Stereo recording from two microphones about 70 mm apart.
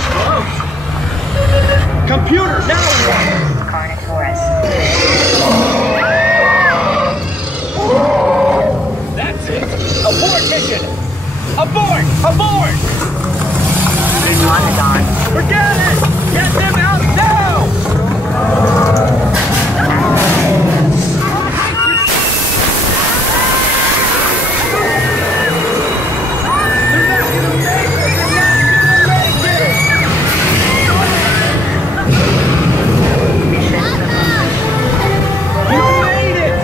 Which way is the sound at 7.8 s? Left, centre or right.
Centre.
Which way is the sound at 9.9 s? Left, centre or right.
Right.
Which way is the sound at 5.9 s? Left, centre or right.
Centre.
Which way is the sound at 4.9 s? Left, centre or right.
Right.